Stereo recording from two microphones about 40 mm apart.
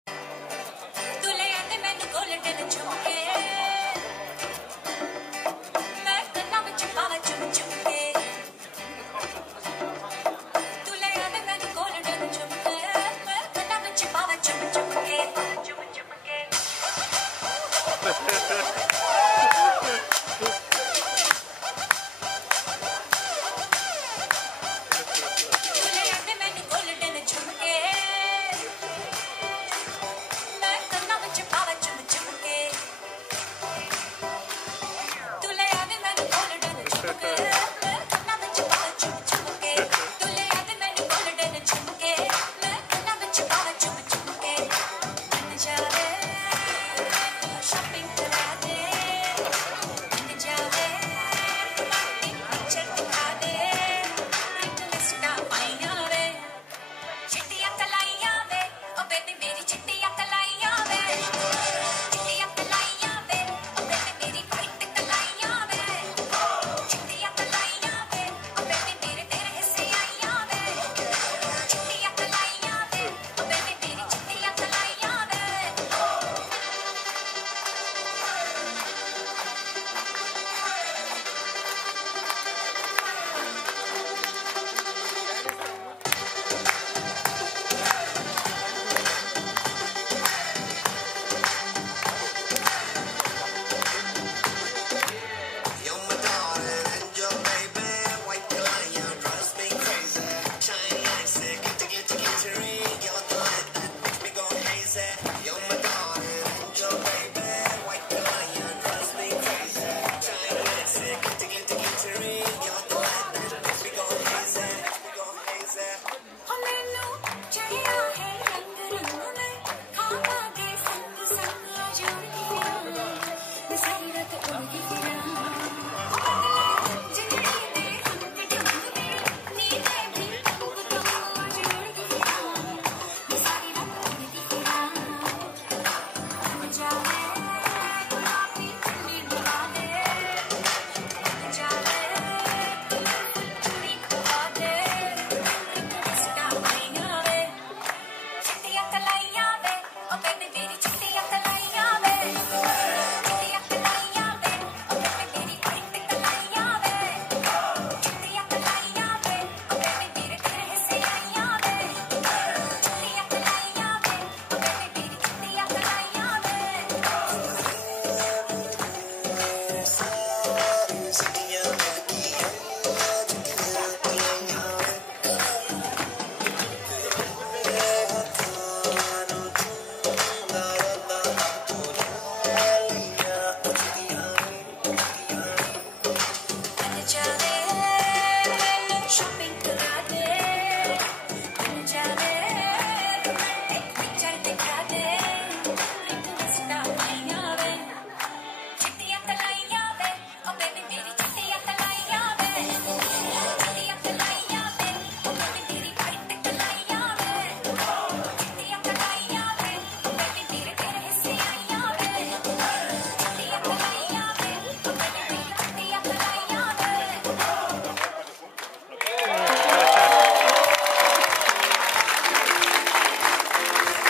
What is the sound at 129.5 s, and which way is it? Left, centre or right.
Music, left.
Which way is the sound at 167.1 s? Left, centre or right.
Left.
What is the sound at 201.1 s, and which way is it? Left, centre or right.
Music, right.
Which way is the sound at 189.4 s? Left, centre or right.
Left.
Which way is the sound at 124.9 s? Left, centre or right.
Left.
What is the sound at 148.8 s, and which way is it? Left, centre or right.
Music, left.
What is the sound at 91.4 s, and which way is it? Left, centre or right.
Music, centre.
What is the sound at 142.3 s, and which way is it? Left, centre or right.
Music, left.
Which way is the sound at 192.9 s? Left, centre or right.
Right.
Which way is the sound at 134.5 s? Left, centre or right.
Left.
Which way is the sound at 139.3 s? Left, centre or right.
Left.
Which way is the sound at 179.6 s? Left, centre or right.
Centre.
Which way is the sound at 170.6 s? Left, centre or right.
Centre.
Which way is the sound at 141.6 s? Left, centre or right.
Left.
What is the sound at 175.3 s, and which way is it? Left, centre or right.
Music, left.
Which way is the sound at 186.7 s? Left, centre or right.
Centre.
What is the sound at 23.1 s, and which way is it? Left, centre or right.
Music, centre.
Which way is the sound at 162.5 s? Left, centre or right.
Left.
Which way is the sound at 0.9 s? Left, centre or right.
Centre.